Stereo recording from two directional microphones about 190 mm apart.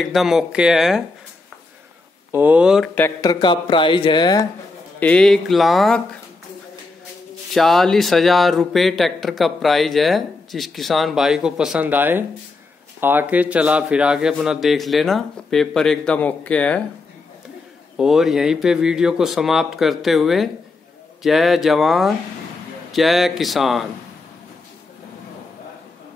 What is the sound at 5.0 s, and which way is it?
Speech, 5° left (ahead or behind).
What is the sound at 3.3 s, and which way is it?
Speech, 25° left (ahead or behind).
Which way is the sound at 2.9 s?
10° left (ahead or behind).